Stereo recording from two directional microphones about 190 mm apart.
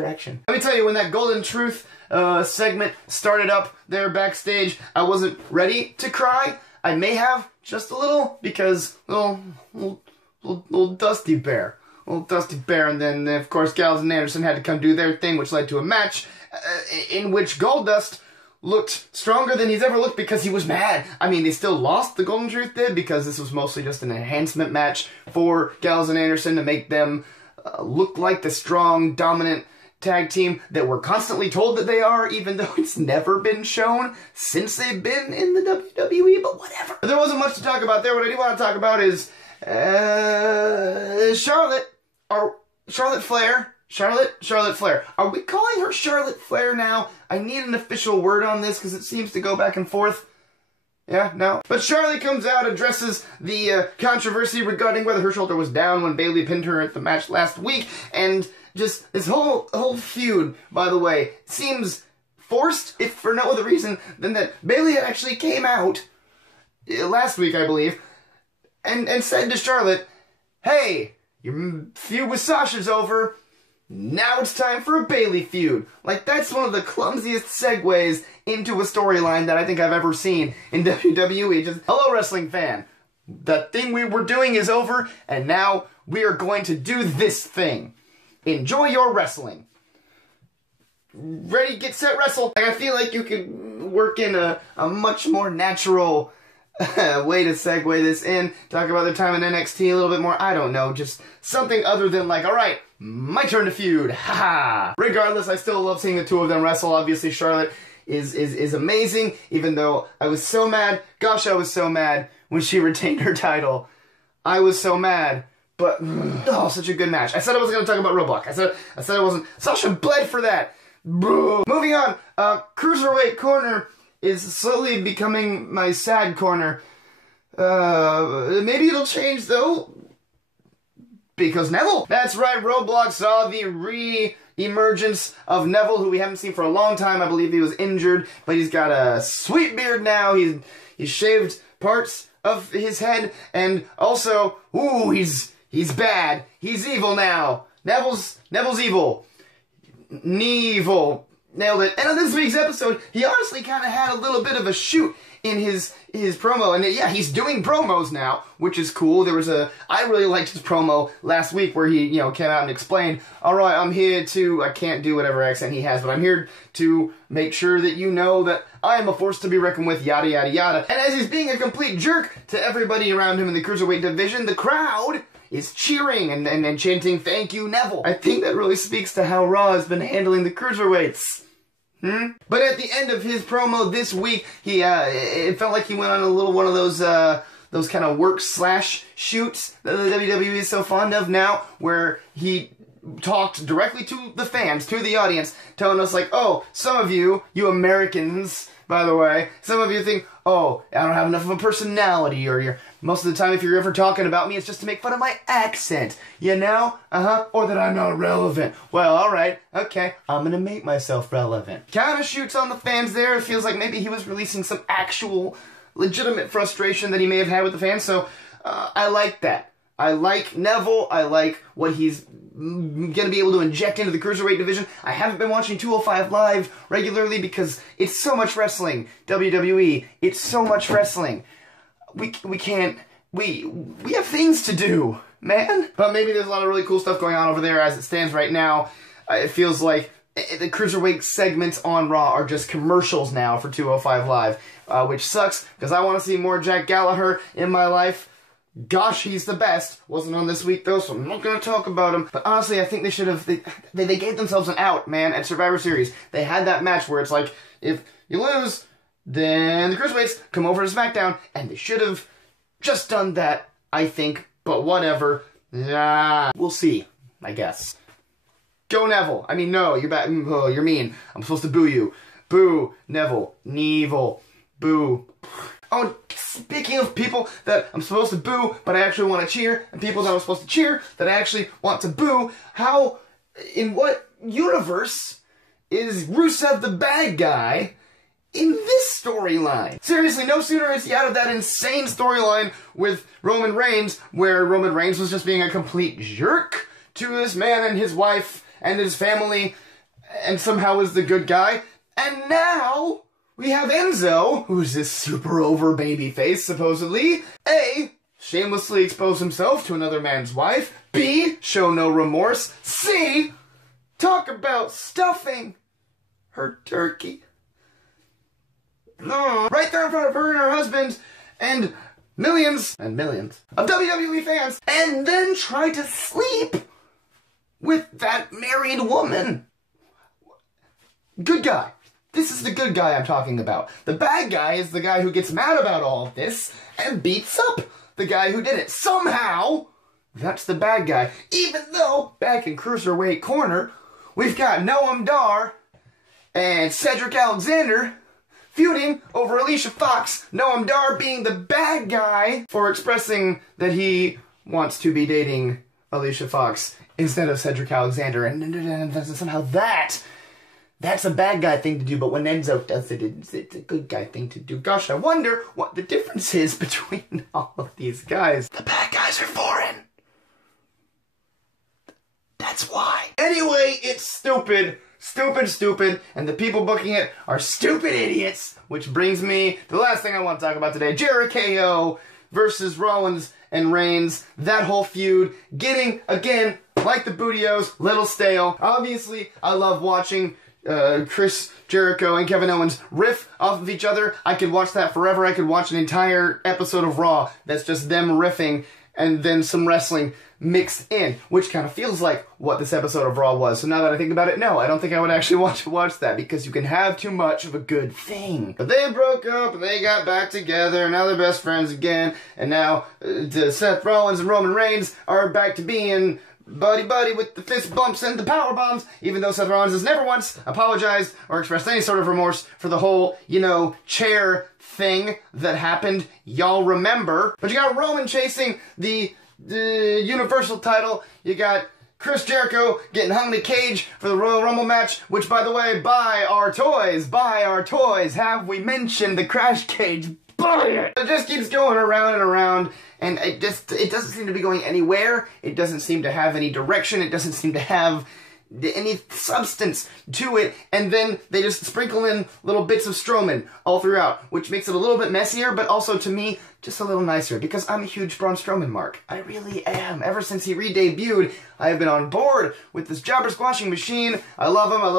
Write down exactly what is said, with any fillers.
direction. Let me tell you, when that Golden Truth uh, segment started up there backstage, I wasn't ready to cry. I may have just a little, because little, little, little, little Dusty Bear. Little Dusty Bear, and then, of course, Gallows and Anderson had to come do their thing, which led to a match uh, in which Goldust looked stronger than he's ever looked because he was mad. I mean, they still lost, the Golden Truth did, because this was mostly just an enhancement match for Gallows and Anderson to make them uh, look like the strong, dominant tag team that we're constantly told that they are, even though it's never been shown since they've been in the W W E, but whatever. There wasn't much to talk about there. What I do want to talk about is uh, Charlotte, or Charlotte Flair. Charlotte, Charlotte Flair. Are we calling her Charlotte Flair now? I need an official word on this because it seems to go back and forth. Yeah, no. But Charlotte comes out, addresses the uh, controversy regarding whether her shoulder was down when Bayley pinned her at the match last week, and just this whole whole feud, by the way, seems forced, if for no other reason than that Bayley actually came out uh, last week, I believe, and, and said to Charlotte, hey, your feud with Sasha's over. Now it's time for a Bayley feud. Like, that's one of the clumsiest segues into a storyline that I think I've ever seen in W W E. Just, hello, wrestling fan. The thing we were doing is over, and now we are going to do this thing. Enjoy your wrestling. Ready, get set, wrestle. Like, I feel like you could work in a, a much more natural way to segue this in. Talk about their time in N X T a little bit more. I don't know, just something other than like, alright, my turn to feud. Haha. Regardless, I still love seeing the two of them wrestle. Obviously, Charlotte is, is, is amazing, even though I was so mad. Gosh, I was so mad when she retained her title. I was so mad. But, oh, such a good match. I said I wasn't going to talk about Roadblock. I said I said I wasn't. Sasha bled for that. Bro. Moving on. Uh, Cruiserweight Corner is slowly becoming my sad corner. Uh, maybe it'll change, though. Because Neville. That's right, Roadblock saw the re-emergence of Neville, who we haven't seen for a long time. I believe he was injured, but he's got a sweet beard now. He's, he's shaved parts of his head, and also, ooh, he's... He's bad. He's evil now. Neville's Neville's evil. Neville. Nailed it. And on this week's episode, he honestly kind of had a little bit of a shoot in his his promo. And yeah, he's doing promos now, which is cool. There was a... I really liked his promo last week where he, you know, came out and explained, alright, I'm here to... I can't do whatever accent he has, but I'm here to make sure that you know that I am a force to be reckoned with, yada yada yada. And as he's being a complete jerk to everybody around him in the Cruiserweight division, the crowd is cheering and, and, and chanting, thank you, Neville. I think that really speaks to how Raw has been handling the Cruiserweights. Hmm? But at the end of his promo this week, he, uh, it felt like he went on a little one of those, uh, those kind of work slash shoots that the W W E is so fond of now, where he talked directly to the fans, to the audience, telling us like, oh, some of you, you Americans, by the way, some of you think, oh, I don't have enough of a personality, or you're, most of the time if you're ever talking about me, it's just to make fun of my accent, you know? Uh-huh, or that I'm not relevant. Well, alright, okay, I'm gonna make myself relevant. Kinda shoots on the fans there. It feels like maybe he was releasing some actual, legitimate frustration that he may have had with the fans, so uh, I like that. I like Neville, I like what he's gonna be able to inject into the Cruiserweight division. I haven't been watching two oh five Live regularly because it's so much wrestling. W W E, it's so much wrestling. We, we can't, we, we have things to do, man. But maybe there's a lot of really cool stuff going on over there as it stands right now. Uh, it feels like the Cruiserweight segments on Raw are just commercials now for two oh five Live, uh, which sucks because I want to see more Jack Gallagher in my life. Gosh, he's the best. Wasn't on this week though, so I'm not gonna talk about him. But honestly, I think they should have, they, they, they gave themselves an out, man, at Survivor Series. They had that match where it's like, if you lose, then the Cruiserweights come over to SmackDown, and they should have just done that, I think, but whatever. Yeah, we'll see, I guess. Go Neville. I mean, no, you're bad. Oh, you're mean. I'm supposed to boo you. Boo, Neville. Neville. Boo. Oh, speaking of people that I'm supposed to boo, but I actually want to cheer, and people that I'm supposed to cheer, that I actually want to boo, how, in what universe is Rusev the bad guy in this storyline? Seriously, no sooner is he out of that insane storyline with Roman Reigns, where Roman Reigns was just being a complete jerk to this man and his wife and his family, and somehow is the good guy, and now we have Enzo, who's this super over babyface, supposedly. A, shamelessly expose himself to another man's wife. B, show no remorse. C, talk about stuffing her turkey. No. Right there in front of her and her husband, and millions, and millions, of W W E fans, and then try to sleep with that married woman. Good guy. This is the good guy I'm talking about. The bad guy is the guy who gets mad about all of this and beats up the guy who did it. Somehow, that's the bad guy. Even though, back in Cruiserweight Corner, we've got Noam Dar and Cedric Alexander feuding over Alicia Fox. Noam Dar being the bad guy for expressing that he wants to be dating Alicia Fox instead of Cedric Alexander. And, and, and, and somehow that... That's a bad guy thing to do, but when Enzo does it, it's, it's a good guy thing to do. Gosh, I wonder what the difference is between all of these guys. The bad guys are foreign. That's why. Anyway, it's stupid. Stupid, stupid. And the people booking it are stupid idiots. Which brings me to the last thing I want to talk about today. Jericho versus Rollins and Reigns. That whole feud getting, again, like the Bootios, little stale. Obviously, I love watching Uh, Chris Jericho and Kevin Owens riff off of each other. I could watch that forever. I could watch an entire episode of Raw that's just them riffing and then some wrestling mixed in, which kind of feels like what this episode of Raw was. So now that I think about it, no, I don't think I would actually want to watch that, because you can have too much of a good thing. But they broke up, and they got back together, and now they're best friends again, and now uh, Seth Rollins and Roman Reigns are back to being buddy-buddy with the fist bumps and the power bombs, even though Seth Rollins has never once apologized or expressed any sort of remorse for the whole, you know, chair thing that happened. Y'all remember. But you got Roman chasing the, the Universal title. You got Chris Jericho getting hung in a cage for the Royal Rumble match, which, by the way, buy our toys, buy our toys. Have we mentioned the crash cage? Buy it! It just keeps going around and around, and it just, it doesn't seem to be going anywhere. It doesn't seem to have any direction. It doesn't seem to have any substance to it, and then they just sprinkle in little bits of Strowman all throughout, which makes it a little bit messier, but also, to me, just a little nicer, because I'm a huge Braun Strowman mark. I really am. Ever since he re-debuted, I have been on board with this jobber squashing machine. I love him. I love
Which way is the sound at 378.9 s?
10° left (ahead or behind).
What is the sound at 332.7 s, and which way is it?
Speech, 20° left (ahead or behind).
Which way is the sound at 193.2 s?
5° right (ahead or behind).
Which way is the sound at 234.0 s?
5° left (ahead or behind).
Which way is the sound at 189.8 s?
15° left (ahead or behind).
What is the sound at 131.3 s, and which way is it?
A man's voice, 5° right (ahead or behind).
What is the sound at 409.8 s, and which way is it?
Speech, centre (ahead or behind).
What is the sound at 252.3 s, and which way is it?
Speech, 10° right (ahead or behind).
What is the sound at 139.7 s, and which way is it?
Speech, 10° left (ahead or behind).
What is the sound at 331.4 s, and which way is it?
Speech, 10° left (ahead or behind).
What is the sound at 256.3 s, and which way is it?
A man's voice, centre (ahead or behind).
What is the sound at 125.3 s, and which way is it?
Speech, 15° right (ahead or behind).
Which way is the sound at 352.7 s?
5° left (ahead or behind).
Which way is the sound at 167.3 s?
10° right (ahead or behind).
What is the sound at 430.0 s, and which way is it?
Speech, 5° left (ahead or behind).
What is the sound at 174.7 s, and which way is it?
Speech, 5° left (ahead or behind).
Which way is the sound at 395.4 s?
5° left (ahead or behind).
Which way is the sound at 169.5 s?
5° left (ahead or behind).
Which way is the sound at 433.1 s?
5° right (ahead or behind).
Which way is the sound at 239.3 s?
10° left (ahead or behind).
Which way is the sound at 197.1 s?
10° right (ahead or behind).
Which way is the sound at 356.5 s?
10° left (ahead or behind).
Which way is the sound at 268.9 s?
Centre (ahead or behind).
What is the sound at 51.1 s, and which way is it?
Speech, centre (ahead or behind).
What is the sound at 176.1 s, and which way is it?
Speech, 10° left (ahead or behind).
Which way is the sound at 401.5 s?
10° left (ahead or behind).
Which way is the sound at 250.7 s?
10° left (ahead or behind).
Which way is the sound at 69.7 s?
5° right (ahead or behind).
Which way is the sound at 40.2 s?
20° right (ahead or behind).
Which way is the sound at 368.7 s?
20° left (ahead or behind).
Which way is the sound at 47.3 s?
10° left (ahead or behind).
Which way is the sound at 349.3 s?
Centre (ahead or behind).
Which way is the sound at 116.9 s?
10° left (ahead or behind).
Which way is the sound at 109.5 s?
15° left (ahead or behind).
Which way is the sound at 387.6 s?
10° left (ahead or behind).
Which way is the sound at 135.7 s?
10° left (ahead or behind).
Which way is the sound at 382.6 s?
10° right (ahead or behind).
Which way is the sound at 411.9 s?
5° left (ahead or behind).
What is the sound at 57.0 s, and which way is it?
Speech, 5° right (ahead or behind).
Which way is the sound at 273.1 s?
5° left (ahead or behind).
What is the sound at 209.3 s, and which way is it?
Speech, centre (ahead or behind).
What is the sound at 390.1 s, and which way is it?
Speech, 10° left (ahead or behind).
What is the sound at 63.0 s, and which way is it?
Speech, 5° left (ahead or behind).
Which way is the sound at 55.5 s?
10° left (ahead or behind).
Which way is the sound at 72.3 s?
5° left (ahead or behind).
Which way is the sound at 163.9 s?
5° left (ahead or behind).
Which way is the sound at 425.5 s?
Centre (ahead or behind).